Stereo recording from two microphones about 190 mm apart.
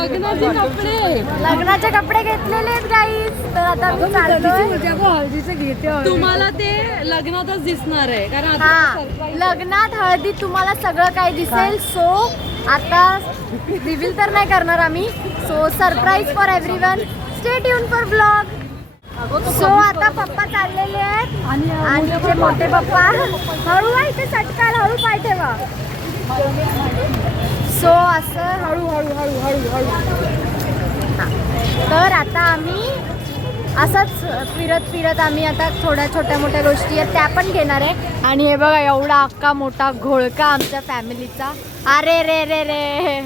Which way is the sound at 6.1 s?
65° left (ahead or behind).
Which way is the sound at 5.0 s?
40° right (ahead or behind).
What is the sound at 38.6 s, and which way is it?
Speech, centre (ahead or behind).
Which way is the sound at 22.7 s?
10° left (ahead or behind).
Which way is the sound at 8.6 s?
5° left (ahead or behind).